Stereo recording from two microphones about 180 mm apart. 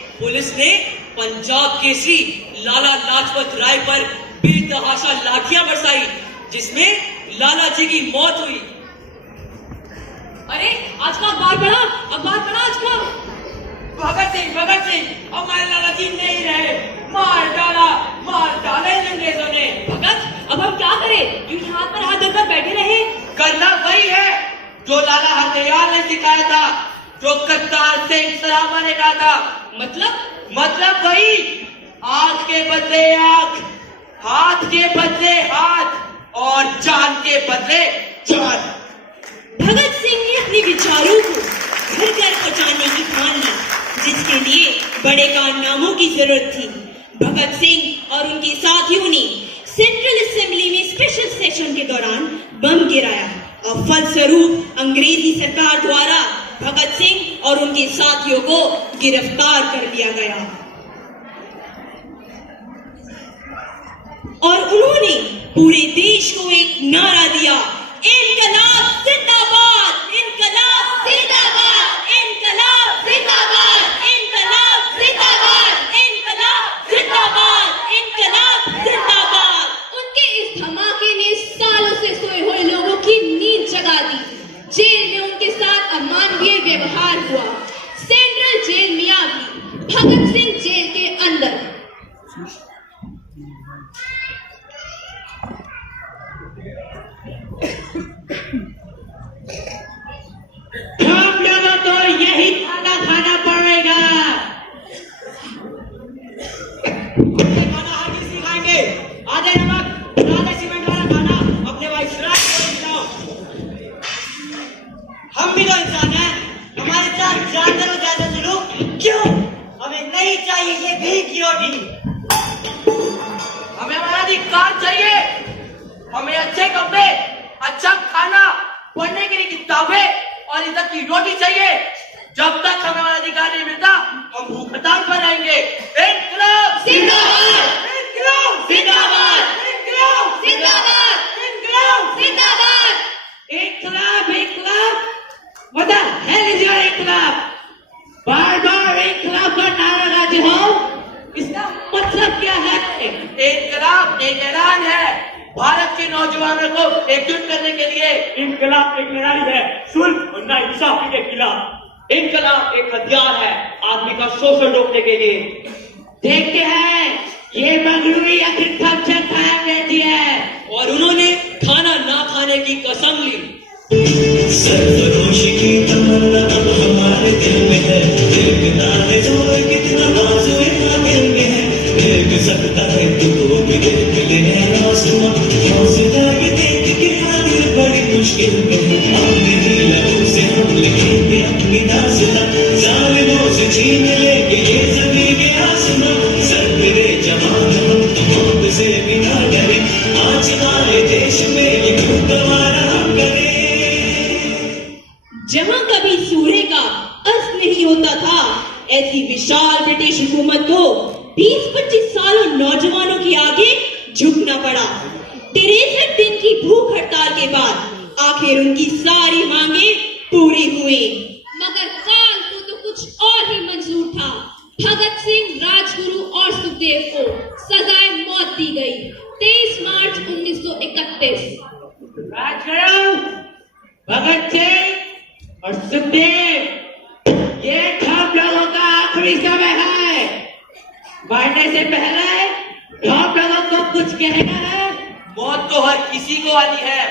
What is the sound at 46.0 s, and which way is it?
A woman's voice, 40° right (ahead or behind).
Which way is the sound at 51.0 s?
40° right (ahead or behind).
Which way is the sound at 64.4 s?
40° right (ahead or behind).